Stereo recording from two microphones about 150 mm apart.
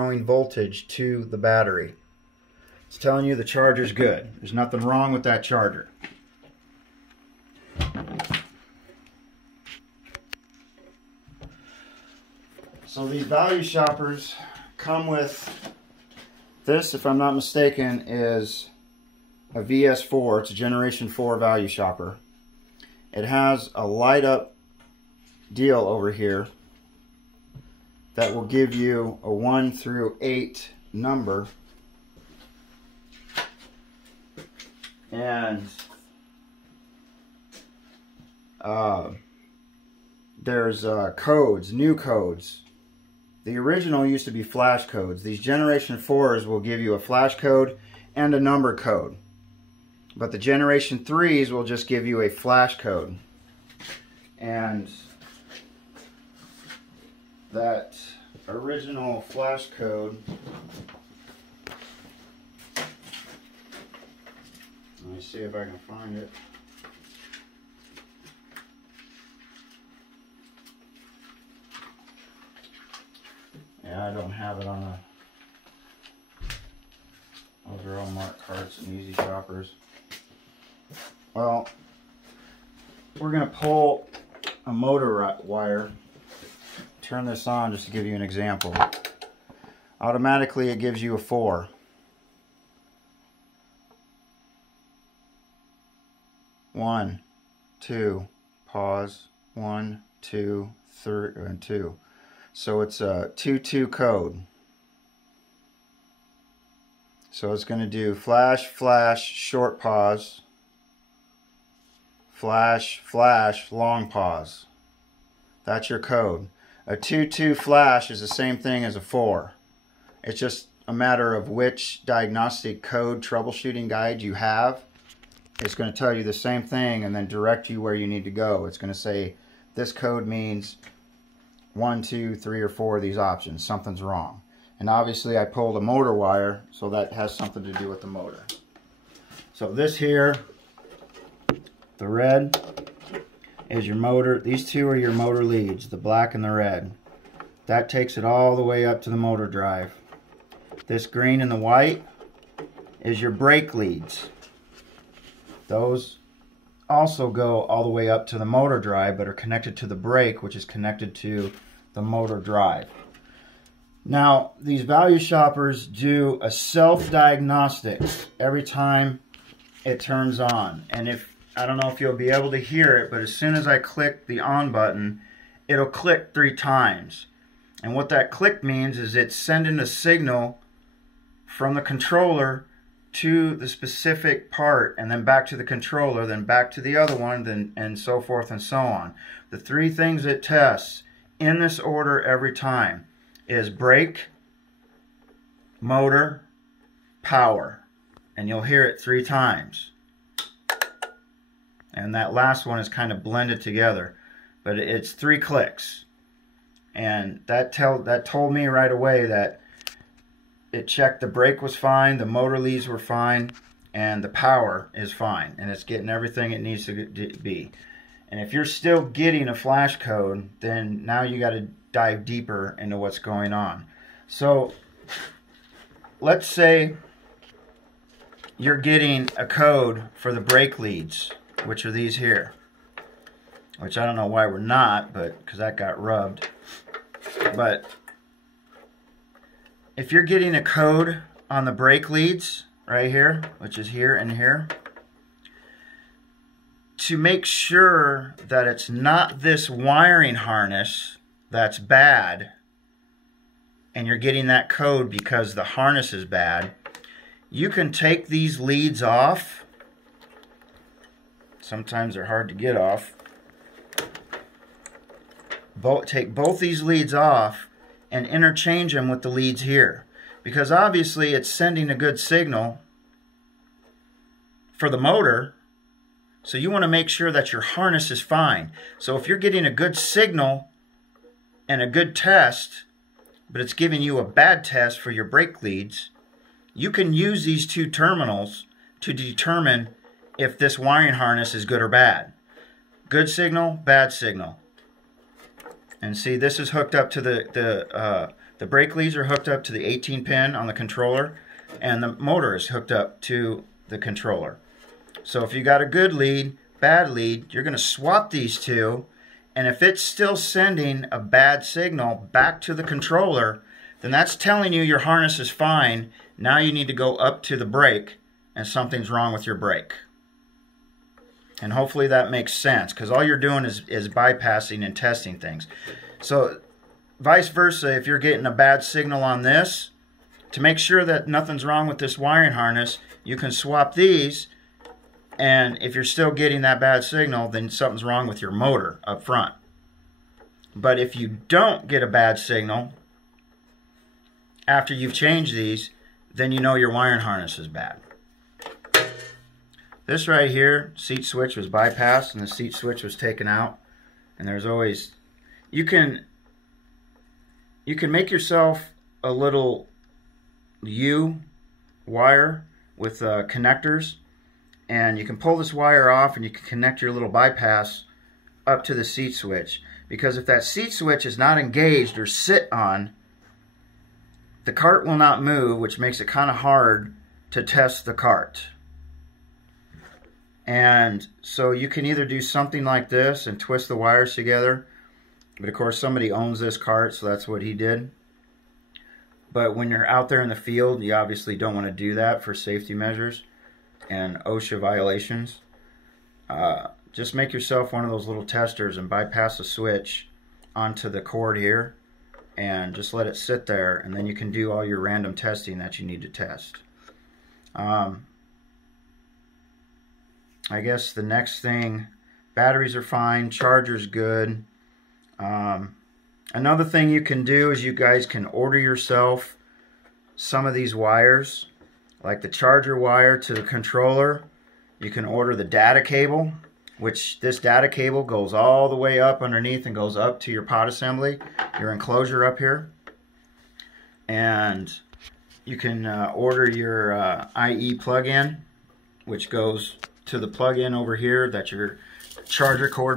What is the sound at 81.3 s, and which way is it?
Speech, 30° right (ahead or behind).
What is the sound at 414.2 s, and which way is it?
Speech, 30° right (ahead or behind).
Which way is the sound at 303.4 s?
5° right (ahead or behind).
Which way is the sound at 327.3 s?
15° right (ahead or behind).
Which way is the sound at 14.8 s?
45° right (ahead or behind).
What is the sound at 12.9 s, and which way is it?
Speech, 55° right (ahead or behind).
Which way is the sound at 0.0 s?
55° right (ahead or behind).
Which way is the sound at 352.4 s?
55° right (ahead or behind).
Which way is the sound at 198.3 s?
15° right (ahead or behind).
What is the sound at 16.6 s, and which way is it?
Speech, 20° left (ahead or behind).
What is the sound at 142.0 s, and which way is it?
Speech, 20° right (ahead or behind).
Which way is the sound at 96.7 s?
Centre (ahead or behind).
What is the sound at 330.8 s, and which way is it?
Speech, 10° right (ahead or behind).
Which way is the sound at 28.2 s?
25° left (ahead or behind).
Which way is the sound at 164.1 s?
30° right (ahead or behind).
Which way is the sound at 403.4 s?
35° right (ahead or behind).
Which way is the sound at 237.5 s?
10° right (ahead or behind).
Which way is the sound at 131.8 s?
20° left (ahead or behind).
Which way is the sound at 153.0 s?
20° right (ahead or behind).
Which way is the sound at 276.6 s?
10° right (ahead or behind).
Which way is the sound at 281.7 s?
10° right (ahead or behind).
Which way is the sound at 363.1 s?
35° right (ahead or behind).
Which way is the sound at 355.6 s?
30° right (ahead or behind).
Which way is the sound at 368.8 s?
35° right (ahead or behind).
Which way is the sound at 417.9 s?
30° right (ahead or behind).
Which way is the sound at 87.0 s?
15° left (ahead or behind).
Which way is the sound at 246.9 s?
10° right (ahead or behind).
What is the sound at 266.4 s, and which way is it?
Speech, 15° right (ahead or behind).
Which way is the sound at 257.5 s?
15° right (ahead or behind).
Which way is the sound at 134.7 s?
35° left (ahead or behind).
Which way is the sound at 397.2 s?
35° right (ahead or behind).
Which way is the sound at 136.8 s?
35° right (ahead or behind).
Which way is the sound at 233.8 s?
10° right (ahead or behind).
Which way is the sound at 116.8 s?
Centre (ahead or behind).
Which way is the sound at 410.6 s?
25° right (ahead or behind).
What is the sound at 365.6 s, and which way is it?
Speech, 35° right (ahead or behind).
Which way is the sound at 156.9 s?
25° right (ahead or behind).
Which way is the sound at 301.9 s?
15° right (ahead or behind).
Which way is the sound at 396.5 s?
35° right (ahead or behind).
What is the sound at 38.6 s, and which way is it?
Speech, 5° left (ahead or behind).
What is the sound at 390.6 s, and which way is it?
Speech, 30° right (ahead or behind).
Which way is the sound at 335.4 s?
10° right (ahead or behind).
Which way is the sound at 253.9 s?
10° right (ahead or behind).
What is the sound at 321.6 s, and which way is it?
Speech, 5° right (ahead or behind).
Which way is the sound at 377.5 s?
35° right (ahead or behind).